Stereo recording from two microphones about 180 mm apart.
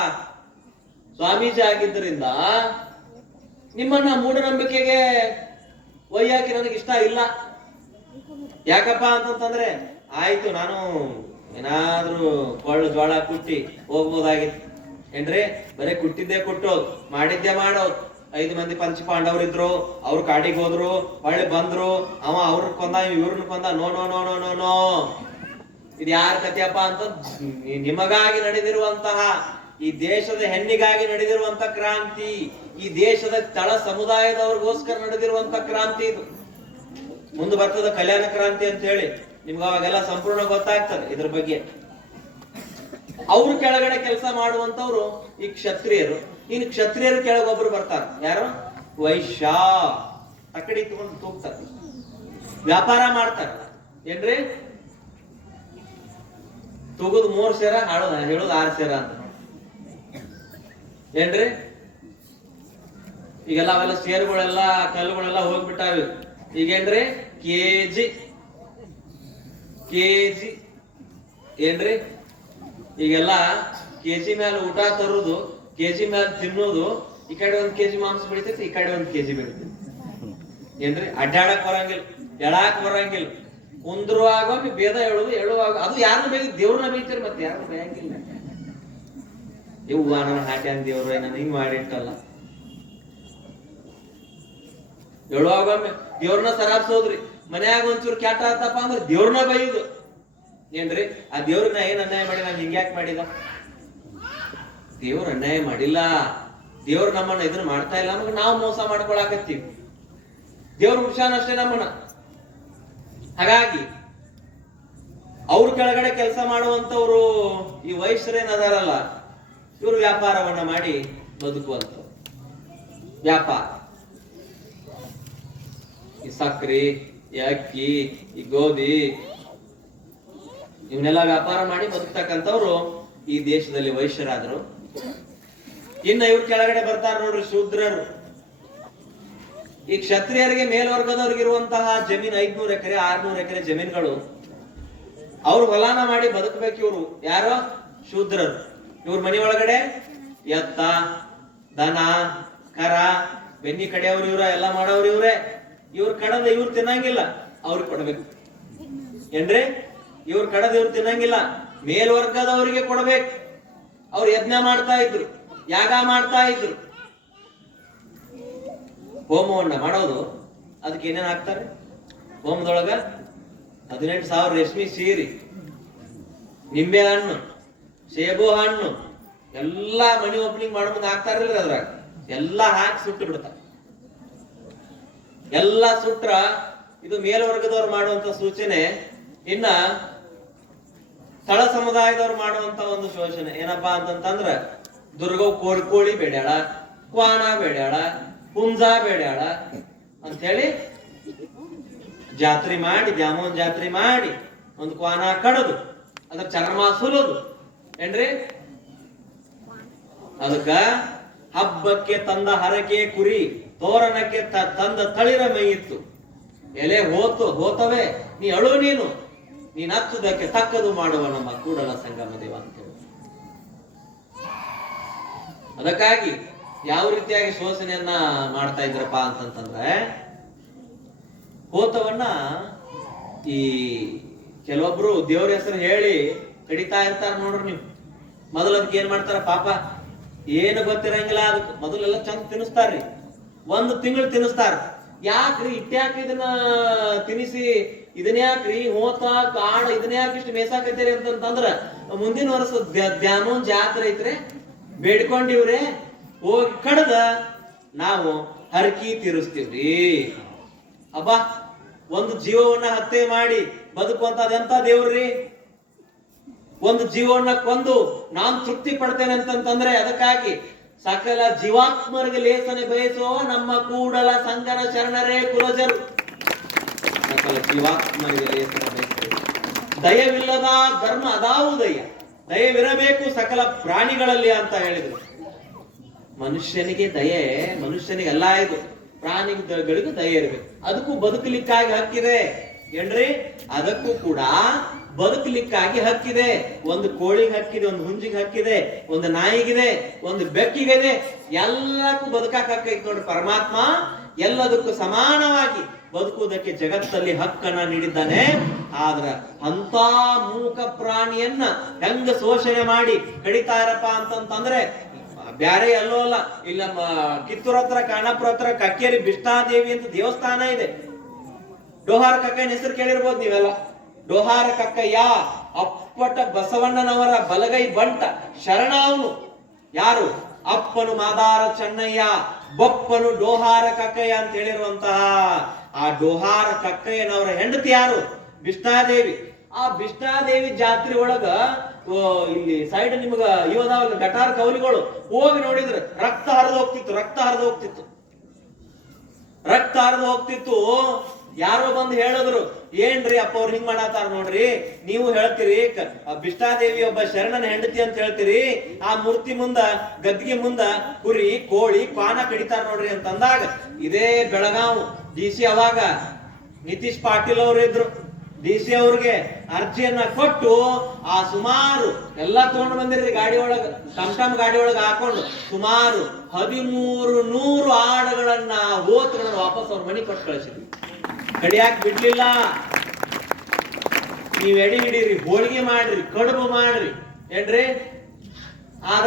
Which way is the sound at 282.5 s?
40° right (ahead or behind).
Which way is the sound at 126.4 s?
40° right (ahead or behind).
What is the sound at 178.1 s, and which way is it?
A man's voice, 40° right (ahead or behind).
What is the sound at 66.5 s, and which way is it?
Speech, 40° right (ahead or behind).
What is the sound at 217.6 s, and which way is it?
A man's voice, 40° right (ahead or behind).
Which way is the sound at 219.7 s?
40° right (ahead or behind).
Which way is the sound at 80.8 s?
40° right (ahead or behind).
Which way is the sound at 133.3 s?
40° right (ahead or behind).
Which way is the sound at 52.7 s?
40° right (ahead or behind).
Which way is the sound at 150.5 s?
40° right (ahead or behind).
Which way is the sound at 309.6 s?
40° right (ahead or behind).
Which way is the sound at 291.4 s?
40° right (ahead or behind).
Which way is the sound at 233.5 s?
40° right (ahead or behind).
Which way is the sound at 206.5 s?
40° right (ahead or behind).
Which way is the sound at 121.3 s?
65° right (ahead or behind).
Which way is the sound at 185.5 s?
40° right (ahead or behind).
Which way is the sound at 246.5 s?
40° right (ahead or behind).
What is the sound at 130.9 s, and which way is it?
A man's voice, 40° right (ahead or behind).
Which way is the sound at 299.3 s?
40° right (ahead or behind).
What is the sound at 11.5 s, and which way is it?
A man's voice, 40° right (ahead or behind).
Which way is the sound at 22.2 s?
40° right (ahead or behind).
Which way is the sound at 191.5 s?
40° right (ahead or behind).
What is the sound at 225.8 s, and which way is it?
A man's voice, 40° right (ahead or behind).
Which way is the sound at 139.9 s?
40° right (ahead or behind).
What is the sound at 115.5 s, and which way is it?
A man's voice, 40° right (ahead or behind).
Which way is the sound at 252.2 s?
40° right (ahead or behind).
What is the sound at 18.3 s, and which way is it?
A man's voice, 40° right (ahead or behind).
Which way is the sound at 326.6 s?
40° right (ahead or behind).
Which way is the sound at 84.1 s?
40° right (ahead or behind).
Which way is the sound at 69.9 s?
40° right (ahead or behind).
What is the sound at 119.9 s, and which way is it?
A man's voice, 40° right (ahead or behind).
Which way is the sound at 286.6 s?
40° right (ahead or behind).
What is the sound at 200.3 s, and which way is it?
Speech, 40° right (ahead or behind).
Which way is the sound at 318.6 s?
40° right (ahead or behind).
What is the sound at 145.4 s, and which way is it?
A man's voice, 40° right (ahead or behind).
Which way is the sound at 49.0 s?
40° right (ahead or behind).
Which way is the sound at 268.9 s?
40° right (ahead or behind).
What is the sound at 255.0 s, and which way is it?
A man's voice, 40° right (ahead or behind).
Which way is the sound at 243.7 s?
40° right (ahead or behind).